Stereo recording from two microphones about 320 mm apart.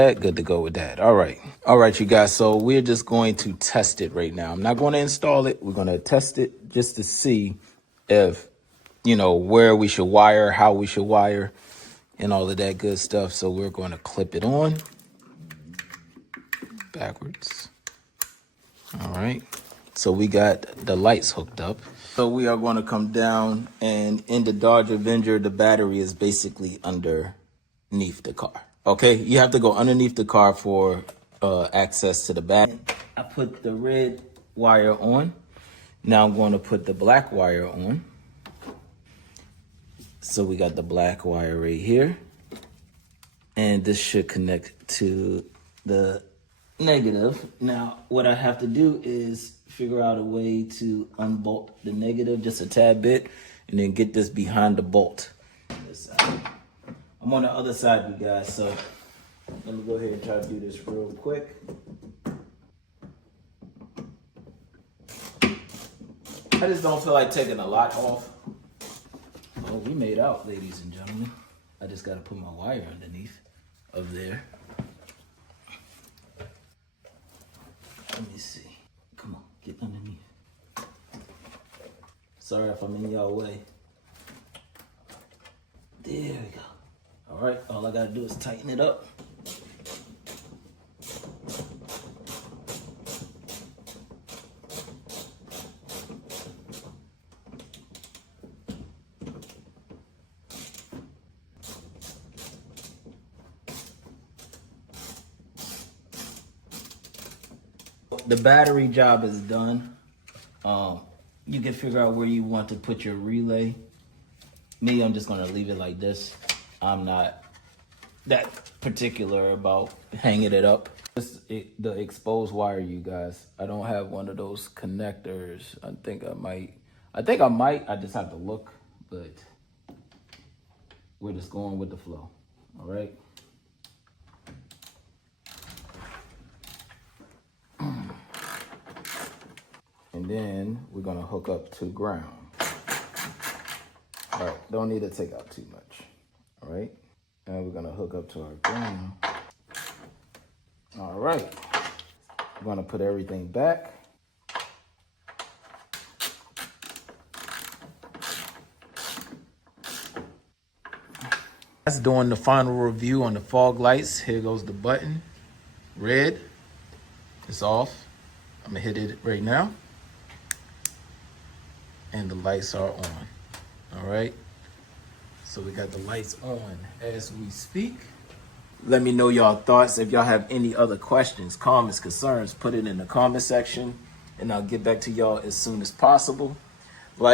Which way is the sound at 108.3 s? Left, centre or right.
Right.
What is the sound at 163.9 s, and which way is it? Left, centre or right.
Speech, centre.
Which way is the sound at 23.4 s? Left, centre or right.
Centre.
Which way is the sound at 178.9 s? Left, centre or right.
Centre.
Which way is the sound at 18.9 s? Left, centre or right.
Centre.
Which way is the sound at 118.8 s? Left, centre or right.
Right.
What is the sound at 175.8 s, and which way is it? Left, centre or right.
Speech, centre.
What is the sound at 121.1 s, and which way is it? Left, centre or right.
Speech, centre.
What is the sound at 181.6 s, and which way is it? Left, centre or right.
Speech, centre.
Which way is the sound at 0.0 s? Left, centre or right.
Centre.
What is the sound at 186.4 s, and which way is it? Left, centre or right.
Speech, left.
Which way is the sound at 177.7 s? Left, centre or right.
Centre.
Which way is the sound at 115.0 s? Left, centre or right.
Right.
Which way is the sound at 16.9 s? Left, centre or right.
Centre.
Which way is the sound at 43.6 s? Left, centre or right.
Right.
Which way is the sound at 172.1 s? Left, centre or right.
Centre.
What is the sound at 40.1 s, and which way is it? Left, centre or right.
Speech, right.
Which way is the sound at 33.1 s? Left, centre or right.
Right.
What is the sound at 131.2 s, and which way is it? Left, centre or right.
Speech, centre.